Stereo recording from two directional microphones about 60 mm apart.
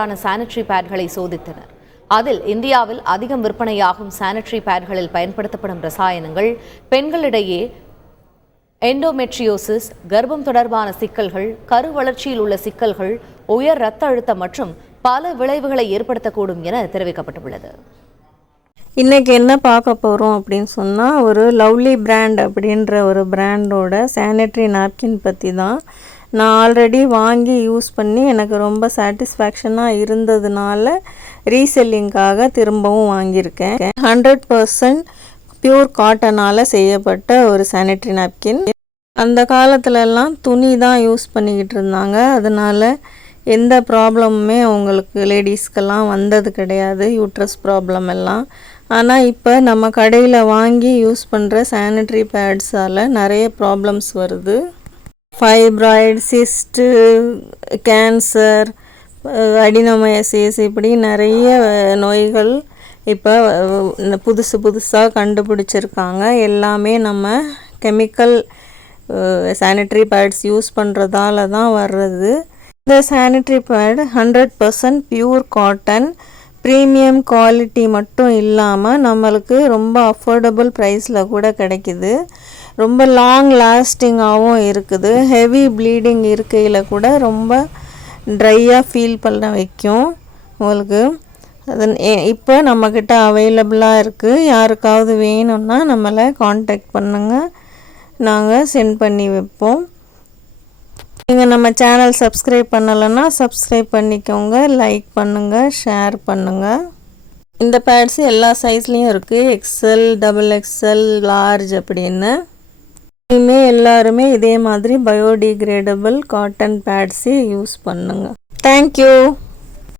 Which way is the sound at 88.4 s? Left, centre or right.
Centre.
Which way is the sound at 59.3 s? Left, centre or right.
Left.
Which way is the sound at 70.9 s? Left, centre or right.
Left.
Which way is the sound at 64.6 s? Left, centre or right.
Left.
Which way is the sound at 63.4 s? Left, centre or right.
Left.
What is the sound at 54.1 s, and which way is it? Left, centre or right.
Speech, left.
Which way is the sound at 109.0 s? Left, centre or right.
Left.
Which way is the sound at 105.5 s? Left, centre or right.
Left.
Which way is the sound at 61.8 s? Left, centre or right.
Left.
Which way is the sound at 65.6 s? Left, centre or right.
Left.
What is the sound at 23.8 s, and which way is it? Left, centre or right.
Speech, right.